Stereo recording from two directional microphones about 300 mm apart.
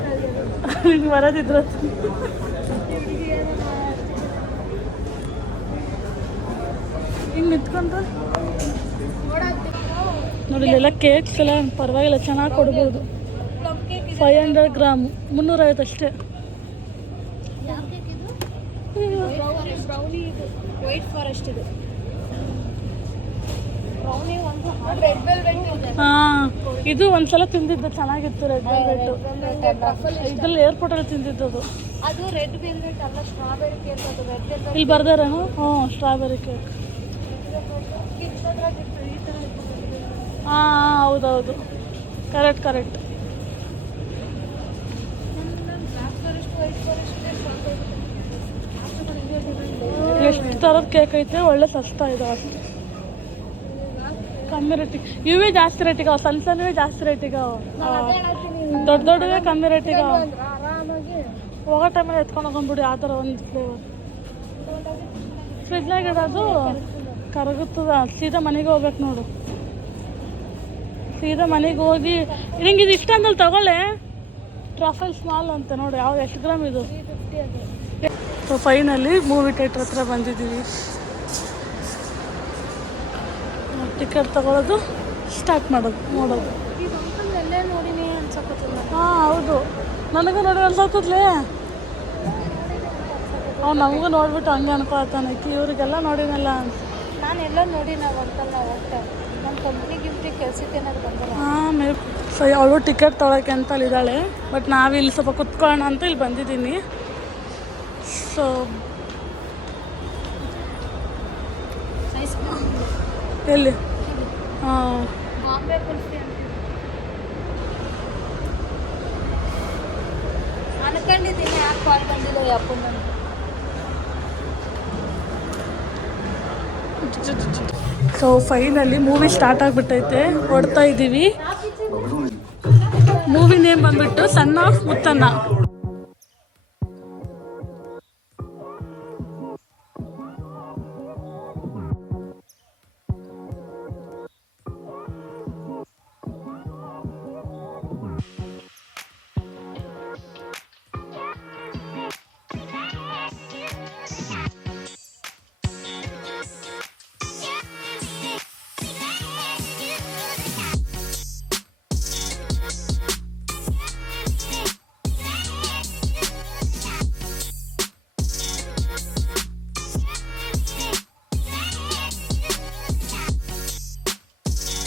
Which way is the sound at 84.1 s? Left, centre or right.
Centre.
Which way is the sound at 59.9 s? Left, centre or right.
Left.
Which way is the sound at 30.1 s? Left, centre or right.
Centre.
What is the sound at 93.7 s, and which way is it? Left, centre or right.
A woman's voice, centre.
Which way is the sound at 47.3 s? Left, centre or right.
Centre.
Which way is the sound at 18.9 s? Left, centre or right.
Centre.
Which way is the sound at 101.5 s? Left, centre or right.
Centre.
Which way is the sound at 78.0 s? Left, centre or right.
Centre.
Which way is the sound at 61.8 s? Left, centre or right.
Centre.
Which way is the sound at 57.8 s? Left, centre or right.
Left.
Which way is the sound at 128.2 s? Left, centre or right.
Centre.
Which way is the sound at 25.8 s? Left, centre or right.
Centre.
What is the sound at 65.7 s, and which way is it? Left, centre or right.
Speech, centre.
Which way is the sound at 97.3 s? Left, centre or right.
Right.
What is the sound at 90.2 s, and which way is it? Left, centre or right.
A woman's voice, centre.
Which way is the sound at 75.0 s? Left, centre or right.
Centre.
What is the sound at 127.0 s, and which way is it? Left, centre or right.
A woman's voice, centre.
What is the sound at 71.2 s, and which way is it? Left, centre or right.
Speech, centre.